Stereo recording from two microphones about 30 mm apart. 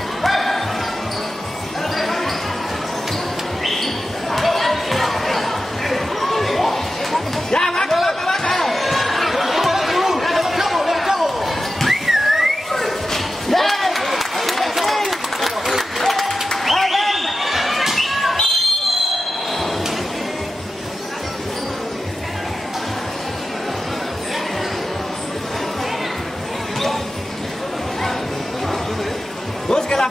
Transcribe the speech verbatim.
Busca la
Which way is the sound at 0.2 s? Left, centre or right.
Centre.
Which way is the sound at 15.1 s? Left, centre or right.
Centre.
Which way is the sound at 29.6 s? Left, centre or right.
Left.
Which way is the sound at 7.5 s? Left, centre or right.
Left.